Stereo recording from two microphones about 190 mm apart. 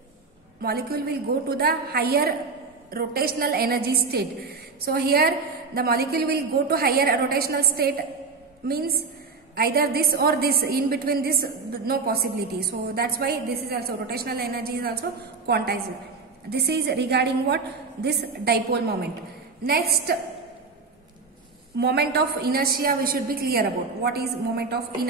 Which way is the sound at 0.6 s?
50° right (ahead or behind).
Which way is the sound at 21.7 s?
60° right (ahead or behind).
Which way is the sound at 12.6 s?
55° right (ahead or behind).